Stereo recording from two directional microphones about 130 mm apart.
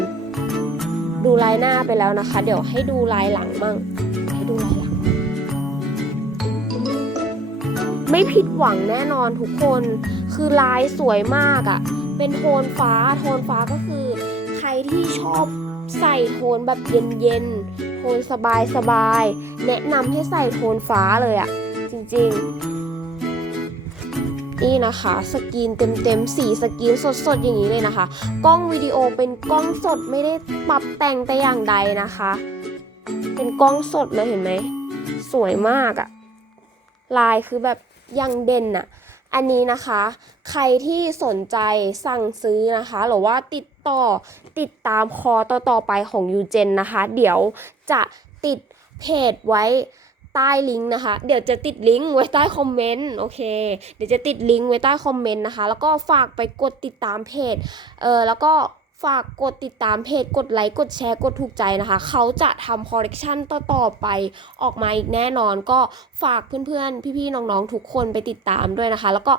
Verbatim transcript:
ดูลายหน้าไปแล้วนะคะเดี๋ยวให้ดูลายหลังมั่งให้ดูลายหลังไม่ผิดหวังแน่นอนทุกคนคือลายสวยมากอะ่ะเป็นโทนฟ้าโทนฟ้าก็คือใครที่ชอบใส่โทนแบบเย็นๆโทนสบายๆแนะนำให้ใส่โทนฟ้าเลยอะ่ะจริงๆนี่นะคะสกรีนเต็มๆสีสกรีนสดๆอย่างนี้เลยนะคะกล้องวิดีโอเป็นกล้องสดไม่ได้ปรับแต่งแต่อย่างใดนะคะเป็นกล้องสดเลยเห็นไหมสวยมากอะลายคือแบบยังเด่นอะอันนี้นะคะใครที่สนใจสั่งซื้อนะคะหรือว่าติดต่อติดตามคอต่อต่อไปของยูเจนนะคะเดี๋ยวจะติดเพจไว้ใต้ลิงก์นะคะเดี๋ยวจะติดลิงก์ไว้ใต้คอมเมนต์โอเคเดี๋ยวจะติดลิงก์ไว้ใต้คอมเมนต์นะคะแล้วก็ฝากไปกดติดตามเพจเออแล้วก็ฝากกดติดตามเพจกดไลค์กดแชร์กดถูกใจนะคะเขาจะทำคอลเลคชันต่อๆไปออกมาอีกแน่นอนก็ฝากเพื่อนๆพี่ๆน้องๆทุกคนไปติดตามด้วยนะคะแล้วก็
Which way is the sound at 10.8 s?
5° right (ahead or behind).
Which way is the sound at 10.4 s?
25° right (ahead or behind).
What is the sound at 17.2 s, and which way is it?
Speech, 55° right (ahead or behind).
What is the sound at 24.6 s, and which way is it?
A child's voice, 35° right (ahead or behind).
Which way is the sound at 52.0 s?
35° right (ahead or behind).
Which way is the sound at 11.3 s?
25° right (ahead or behind).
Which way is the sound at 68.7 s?
35° right (ahead or behind).